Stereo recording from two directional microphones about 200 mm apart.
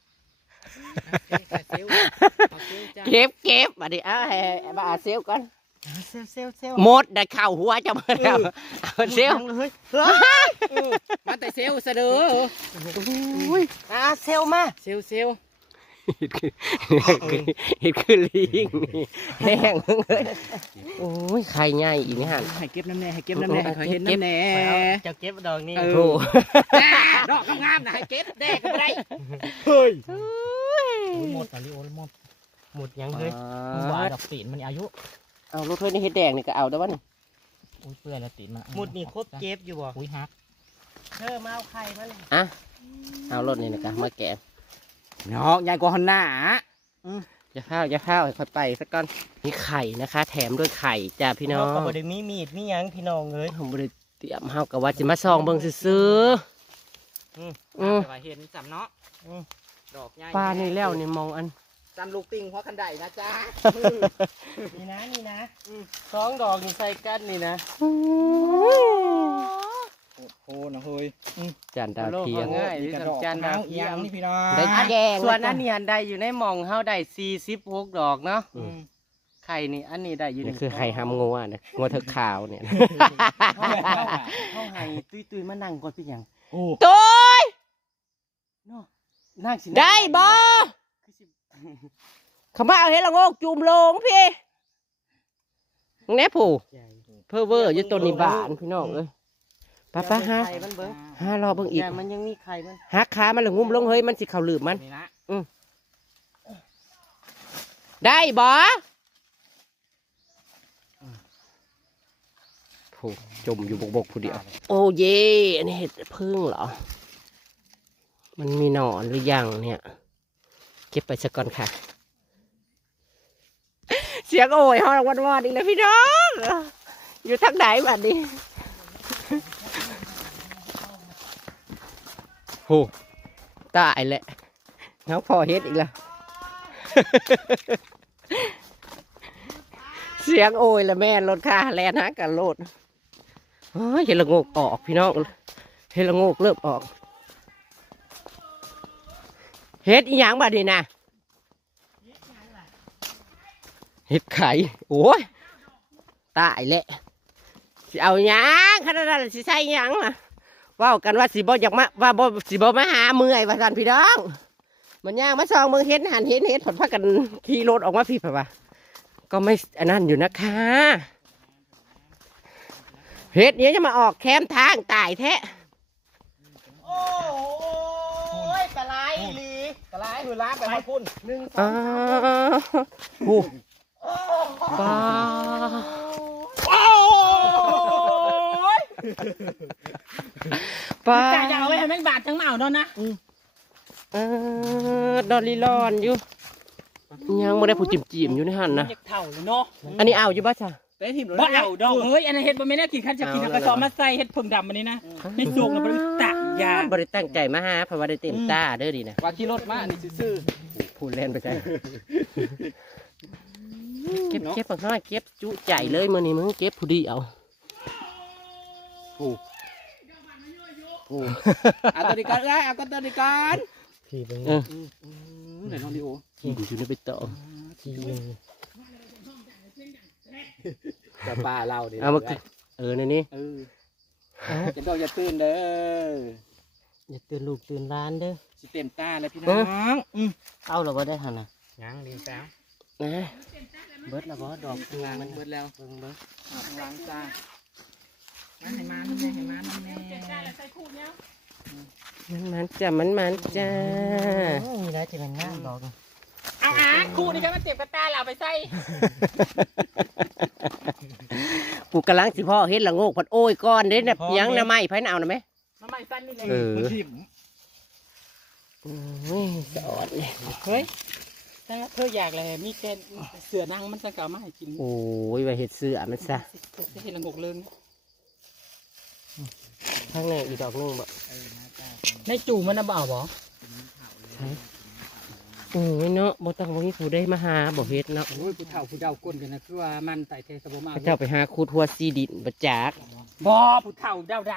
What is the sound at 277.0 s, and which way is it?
Speech, 25° right (ahead or behind).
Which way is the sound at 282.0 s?
30° right (ahead or behind).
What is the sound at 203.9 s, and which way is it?
Speech, 45° left (ahead or behind).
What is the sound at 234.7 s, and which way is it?
Speech, 25° left (ahead or behind).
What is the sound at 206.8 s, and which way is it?
Speech, 10° left (ahead or behind).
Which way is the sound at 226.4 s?
20° left (ahead or behind).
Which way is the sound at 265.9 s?
10° right (ahead or behind).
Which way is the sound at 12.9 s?
55° right (ahead or behind).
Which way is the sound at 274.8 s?
10° left (ahead or behind).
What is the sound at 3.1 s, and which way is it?
Speech, 5° left (ahead or behind).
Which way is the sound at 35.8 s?
15° left (ahead or behind).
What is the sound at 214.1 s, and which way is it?
Speech, 5° left (ahead or behind).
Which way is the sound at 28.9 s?
5° left (ahead or behind).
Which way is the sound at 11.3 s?
50° left (ahead or behind).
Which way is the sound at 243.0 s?
5° left (ahead or behind).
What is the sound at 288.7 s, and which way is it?
Speech, 50° right (ahead or behind).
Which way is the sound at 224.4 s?
20° left (ahead or behind).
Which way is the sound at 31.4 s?
30° left (ahead or behind).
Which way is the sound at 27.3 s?
50° left (ahead or behind).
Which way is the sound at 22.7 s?
45° left (ahead or behind).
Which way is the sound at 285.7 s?
35° left (ahead or behind).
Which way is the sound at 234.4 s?
5° left (ahead or behind).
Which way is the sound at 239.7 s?
40° left (ahead or behind).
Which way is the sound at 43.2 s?
20° left (ahead or behind).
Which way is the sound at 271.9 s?
35° right (ahead or behind).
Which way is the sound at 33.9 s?
20° left (ahead or behind).